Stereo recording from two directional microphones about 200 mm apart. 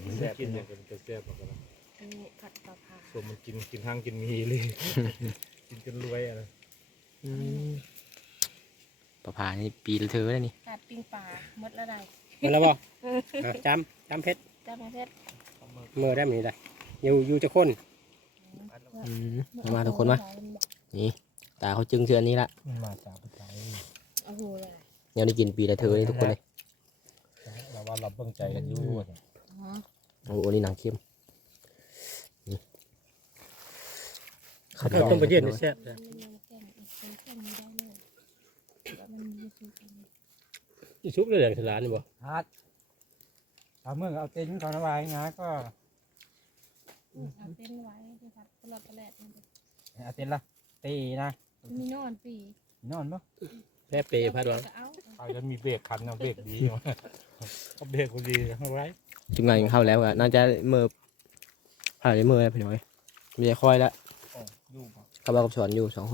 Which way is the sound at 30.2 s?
15° left (ahead or behind).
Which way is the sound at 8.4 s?
Centre (ahead or behind).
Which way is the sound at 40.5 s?
50° right (ahead or behind).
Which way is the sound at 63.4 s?
40° left (ahead or behind).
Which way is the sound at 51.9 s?
50° right (ahead or behind).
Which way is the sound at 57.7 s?
35° left (ahead or behind).